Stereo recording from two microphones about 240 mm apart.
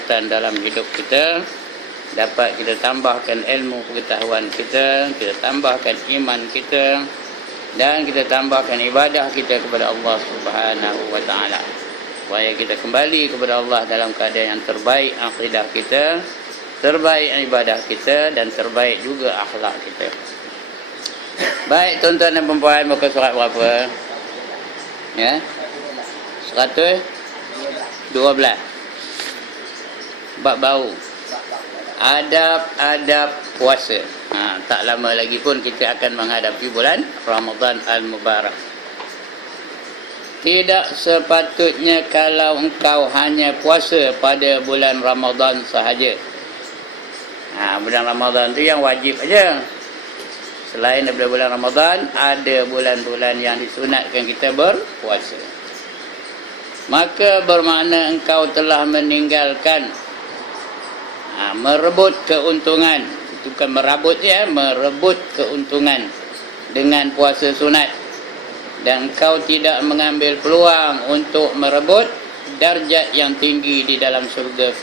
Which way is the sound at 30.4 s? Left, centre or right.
Centre.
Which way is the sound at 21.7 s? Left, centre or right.
Centre.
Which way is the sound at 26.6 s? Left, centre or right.
Centre.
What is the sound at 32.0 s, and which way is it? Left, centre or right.
Speech, centre.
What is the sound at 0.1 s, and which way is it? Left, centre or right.
Speech, centre.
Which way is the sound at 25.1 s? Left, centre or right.
Right.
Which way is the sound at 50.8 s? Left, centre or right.
Centre.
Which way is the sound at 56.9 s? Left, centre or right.
Centre.